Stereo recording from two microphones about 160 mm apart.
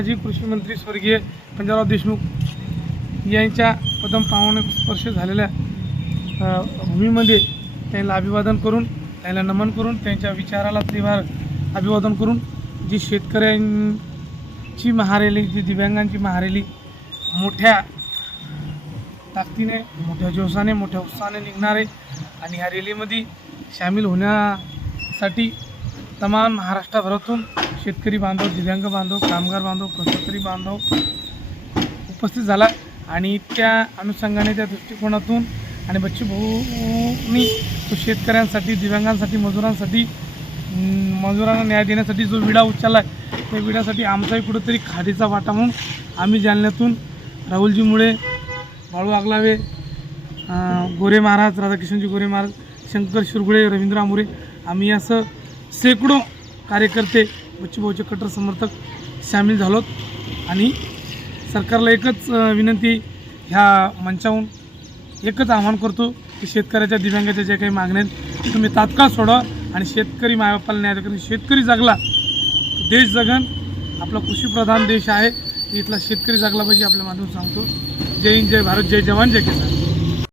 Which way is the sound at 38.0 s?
5° right (ahead or behind).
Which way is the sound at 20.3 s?
10° right (ahead or behind).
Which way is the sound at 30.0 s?
10° right (ahead or behind).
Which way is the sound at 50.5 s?
10° right (ahead or behind).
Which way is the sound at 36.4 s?
65° right (ahead or behind).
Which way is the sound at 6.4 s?
15° left (ahead or behind).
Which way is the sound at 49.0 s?
20° right (ahead or behind).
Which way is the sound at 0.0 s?
15° right (ahead or behind).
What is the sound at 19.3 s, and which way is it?
Speech, 25° right (ahead or behind).